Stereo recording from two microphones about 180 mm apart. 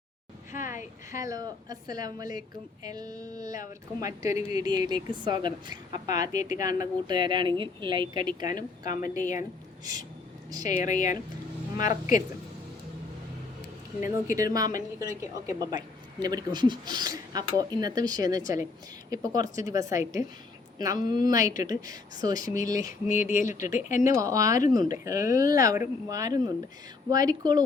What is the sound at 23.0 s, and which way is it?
Speech, 45° left (ahead or behind).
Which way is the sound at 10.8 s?
45° left (ahead or behind).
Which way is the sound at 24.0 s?
15° right (ahead or behind).